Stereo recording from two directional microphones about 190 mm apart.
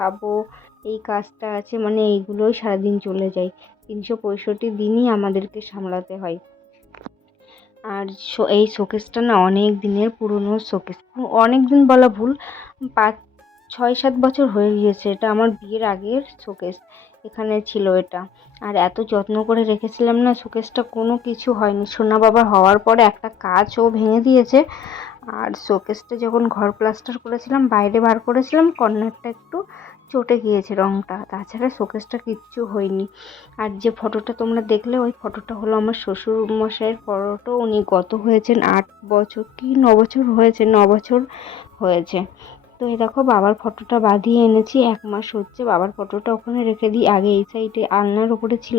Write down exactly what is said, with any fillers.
খাবো, এই কাজটা আছে, মানে এইগুলোই সারাদিন চলে যায়। তিনশো পঁয়ষট্টি দিনই আমাদেরকে সামলাতে হয়। আর এই শোকেসটা না অনেক দিনের পুরনো শোকেস, অনেক দিন বলা ভুল, পাঁচ ছয় সাত বছর হয়ে গিয়েছে। এটা আমার বিয়ের আগের শোকেস, এখানে ছিল এটা। আর এত যত্ন করে রেখেছিলাম না শোকেসটা, কোনো কিছু হয়নি। সোনা বাবা হওয়ার পরে একটা কাচও ভেঙে দিয়েছে। আর শোকেসটা যখন ঘর প্লাস্টার করেছিলাম, বাইরে বার করেছিলাম, কর্নারটা একটু চটে গিয়েছে রঙটা, তাছাড়া শোকেসটা কিচ্ছু হয়নি। আর যে ফটোটা তোমরা দেখলে, ওই ফটোটা হলো আমার শ্বশুর মশাইয়ের ফটো। উনি গত হয়েছেন আট বছর কি ন বছর হয়েছে, ন বছর হয়েছে। তো এই দেখো বাবার ফটোটা বাঁধিয়ে এনেছি, এক মাস হচ্ছে। বাবার ফটোটা ওখানে রেখে দিই। আগে এই সাইডে আলনার ওপরে ছিল,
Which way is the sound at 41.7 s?
25° left (ahead or behind).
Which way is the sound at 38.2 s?
40° left (ahead or behind).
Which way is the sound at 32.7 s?
15° left (ahead or behind).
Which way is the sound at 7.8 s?
5° left (ahead or behind).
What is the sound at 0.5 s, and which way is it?
Speech, 10° left (ahead or behind).